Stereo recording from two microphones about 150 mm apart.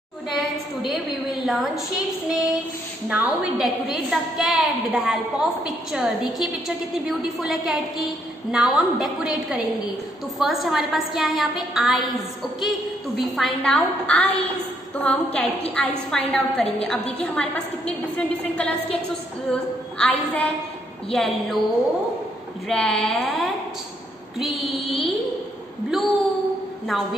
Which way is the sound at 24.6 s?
40° left (ahead or behind).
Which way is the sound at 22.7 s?
5° left (ahead or behind).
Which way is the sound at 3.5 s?
Centre (ahead or behind).